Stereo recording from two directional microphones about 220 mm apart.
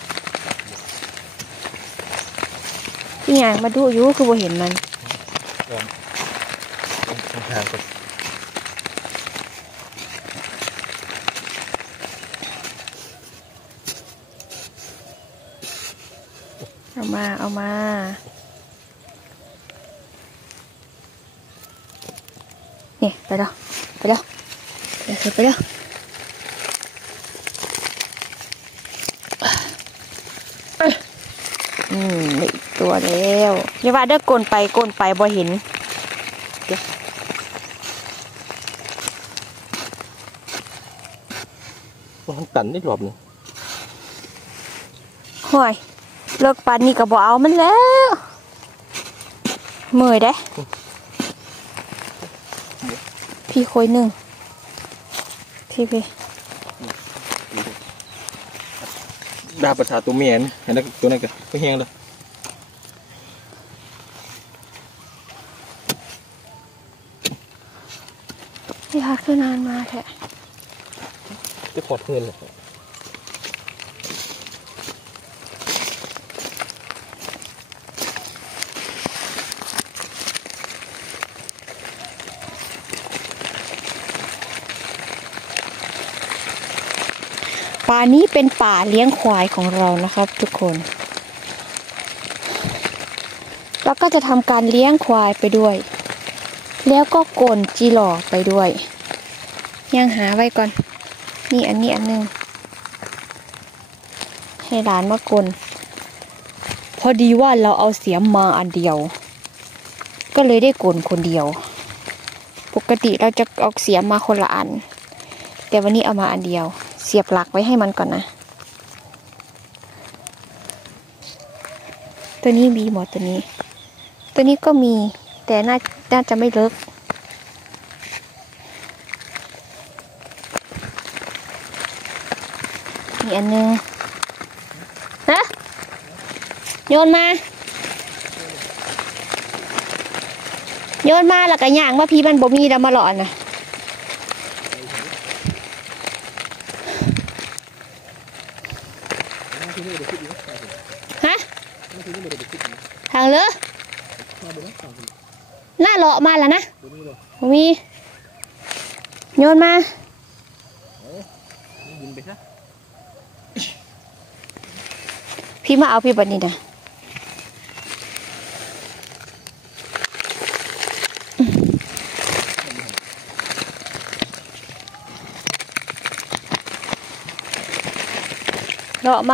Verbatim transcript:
ที่อย่างมาดูอยู่คือบ่เห็นมันทางกันเอามาเอามาเนี่ยไปแล้วไปแล้วไปแล้วไปแล้วอืมอีกตัวแล้วอย่าว่าเด้อกลนไปกลนไปบ่เห็นมันตันได้หลบนี่ห่วยเลิกปันนี่ก็บ่เอามันแล้วเมื่อยได้พี่คุยหนึ่งพี่พี่ดาบประสาตัวเมียนเห็นไหมตัวนั้นกันก็แห้งเลยพี่ฮัทคือนานมาแท้จะขอดเงินเลยป่านี้เป็นป่าเลี้ยงควายของเรานะครับทุกคนแล้วก็จะทำการเลี้ยงควายไปด้วยแล้วก็โกนจีหล่อไปด้วยยังหาไว้ก่อนนี่อันนี้อันนึงให้หลานมากลพอดีว่าเราเอาเสียมมาอันเดียวก็เลยได้กลคนเดียวปกติเราจะเอาเสียมมาคนละอันแต่วันนี้เอามาอันเดียวเสียบหลักไว้ให้มันก่อนนะตัวนี้มีหมดตัวนี้ตัวนี้ก็มีแต่น่าน่าจะไม่เลิกมีอันนึงฮะโยนมาโยนมาแล้วก็ย่างว่าพี่มันบ่มีแล้วมาหลอนนะฮะทางเลยหน้าเลาะมาแล้วนะบ่มีโยนมาพี่มาเอาพี่บัดนี้นะเลาะมา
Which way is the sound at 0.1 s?
45° left (ahead or behind).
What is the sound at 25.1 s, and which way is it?
Speech, 30° right (ahead or behind).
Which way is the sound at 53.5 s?
15° right (ahead or behind).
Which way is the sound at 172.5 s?
45° left (ahead or behind).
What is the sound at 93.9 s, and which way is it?
Speech, 20° right (ahead or behind).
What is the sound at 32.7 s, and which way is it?
Speech, 10° right (ahead or behind).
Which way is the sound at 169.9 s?
40° left (ahead or behind).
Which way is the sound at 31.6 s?
50° left (ahead or behind).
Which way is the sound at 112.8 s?
30° right (ahead or behind).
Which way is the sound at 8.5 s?
45° left (ahead or behind).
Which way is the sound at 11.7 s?
45° left (ahead or behind).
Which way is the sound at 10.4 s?
50° left (ahead or behind).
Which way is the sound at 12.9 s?
50° left (ahead or behind).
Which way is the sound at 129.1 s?
45° left (ahead or behind).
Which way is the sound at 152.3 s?
45° left (ahead or behind).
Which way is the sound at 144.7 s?
40° left (ahead or behind).